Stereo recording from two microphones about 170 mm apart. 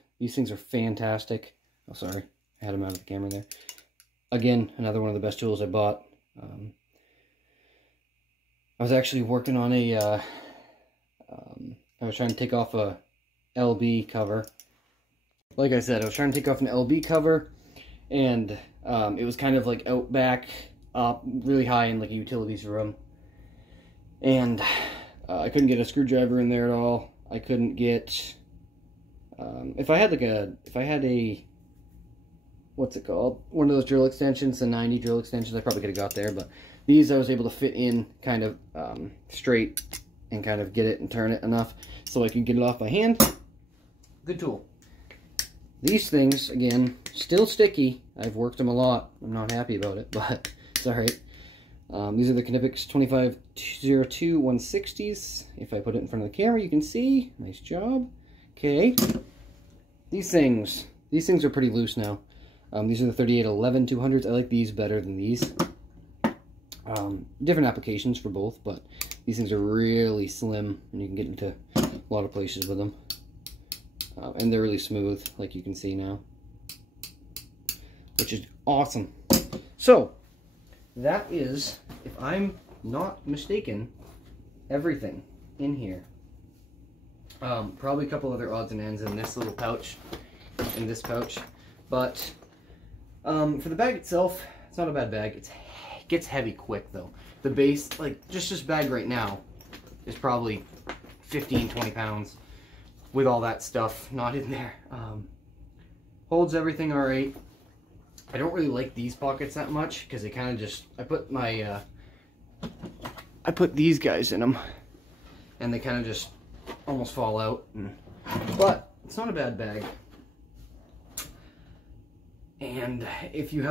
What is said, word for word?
These things are fantastic. Oh, sorry. I had them out of the camera there. Again, another one of the best tools I bought. Um, I was actually working on a... Uh, um, I was trying to take off a L B cover. Like I said, I was trying to take off an L B cover, and um, it was kind of like out back, up really high in like a utilities room. And uh, I couldn't get a screwdriver in there at all. I couldn't get... Um, if I had like a... If I had a... What's it called? One of those drill extensions, the ninety drill extensions, I probably could have got there, but these I was able to fit in kind of um, straight and kind of get it and turn it enough so I can get it off by hand. Good tool. These things, again, still sticky. I've worked them a lot. I'm not happy about it, but it's alright. Um, these are the Knipex twenty-five oh two one sixties. If I put it in front of the camera, you can see. Nice job. Okay. These things. These things are pretty loose now. Um, these are the thirty-eight eleven two hundreds. I like these better than these. Um, different applications for both, but these things are really slim, and you can get into a lot of places with them. Uh, and they're really smooth, like you can see now, which is awesome. So, that is, if I'm not mistaken, everything in here. Um, probably a couple other odds and ends in this little pouch, in this pouch, but... Um, for the bag itself, it's not a bad bag. It's, it gets heavy quick, though. The base, like, just this bag right now is probably fifteen, twenty pounds with all that stuff not in there. Um, holds everything all right. I don't really like these pockets that much because they kind of just, I put my, uh, I put these guys in them and they kind of just almost fall out. And, but it's not a bad bag. And if you have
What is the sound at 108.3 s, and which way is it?
Speech, centre (ahead or behind).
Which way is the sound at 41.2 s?
20° right (ahead or behind).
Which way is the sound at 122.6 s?
5° right (ahead or behind).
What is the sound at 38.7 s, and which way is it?
Speech, 10° right (ahead or behind).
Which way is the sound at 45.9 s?
20° right (ahead or behind).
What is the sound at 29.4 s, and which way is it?
Speech, 40° right (ahead or behind).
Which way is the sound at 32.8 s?
30° right (ahead or behind).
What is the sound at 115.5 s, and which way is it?
Speech, centre (ahead or behind).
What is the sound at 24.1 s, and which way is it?
Speech, 20° right (ahead or behind).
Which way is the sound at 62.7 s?
35° right (ahead or behind).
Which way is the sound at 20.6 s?
35° right (ahead or behind).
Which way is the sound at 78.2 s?
50° right (ahead or behind).